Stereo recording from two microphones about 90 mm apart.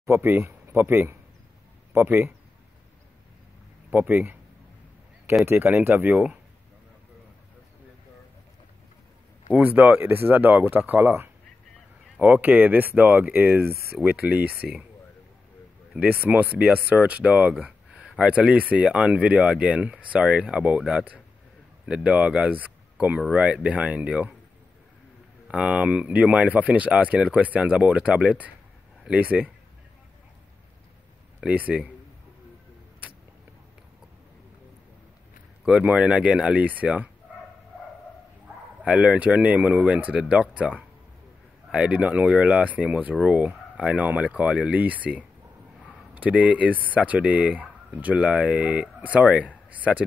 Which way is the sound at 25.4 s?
10° right (ahead or behind).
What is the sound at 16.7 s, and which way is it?
Speech, 15° right (ahead or behind).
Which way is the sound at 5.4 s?
20° right (ahead or behind).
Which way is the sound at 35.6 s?
15° right (ahead or behind).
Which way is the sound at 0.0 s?
30° right (ahead or behind).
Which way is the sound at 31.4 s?
15° right (ahead or behind).